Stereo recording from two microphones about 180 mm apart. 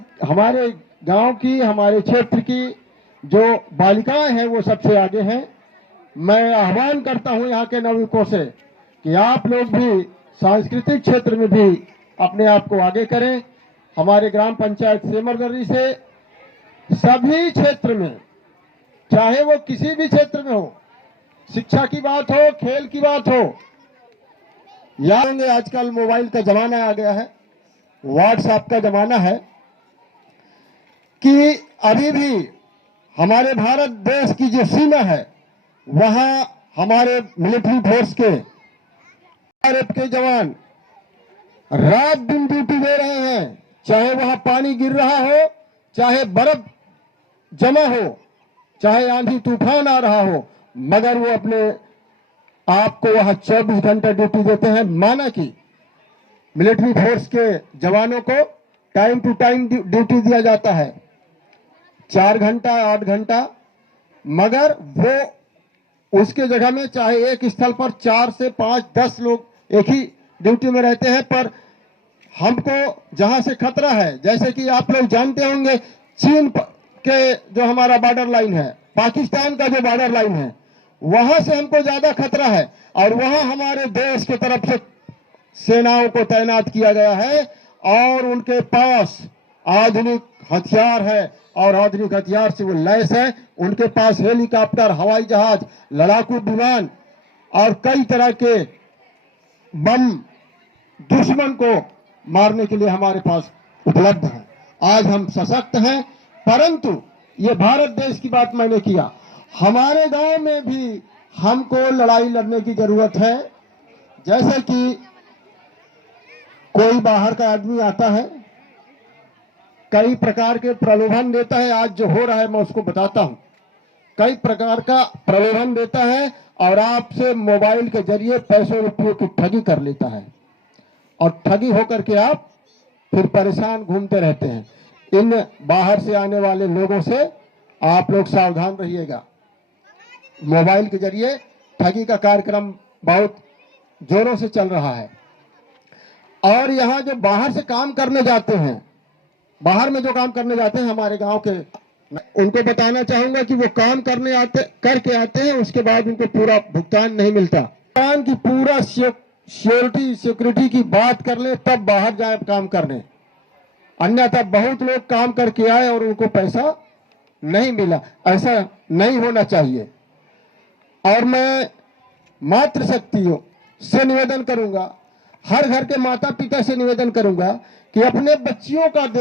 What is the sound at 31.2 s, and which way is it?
A man's voice, 40° left (ahead or behind).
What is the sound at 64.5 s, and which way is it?
A man's voice, 30° left (ahead or behind).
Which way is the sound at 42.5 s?
40° left (ahead or behind).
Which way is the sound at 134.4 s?
30° left (ahead or behind).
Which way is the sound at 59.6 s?
30° left (ahead or behind).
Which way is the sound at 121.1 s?
45° left (ahead or behind).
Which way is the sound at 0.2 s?
30° left (ahead or behind).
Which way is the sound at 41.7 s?
35° left (ahead or behind).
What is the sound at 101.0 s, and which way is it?
A man's voice, 40° left (ahead or behind).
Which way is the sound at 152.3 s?
65° left (ahead or behind).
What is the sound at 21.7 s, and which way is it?
A man's voice, 30° left (ahead or behind).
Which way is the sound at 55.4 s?
35° left (ahead or behind).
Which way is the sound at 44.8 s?
35° left (ahead or behind).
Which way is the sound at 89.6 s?
30° left (ahead or behind).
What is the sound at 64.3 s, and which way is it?
Speech, 20° left (ahead or behind).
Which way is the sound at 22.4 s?
35° left (ahead or behind).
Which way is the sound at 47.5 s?
35° left (ahead or behind).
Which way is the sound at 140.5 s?
35° left (ahead or behind).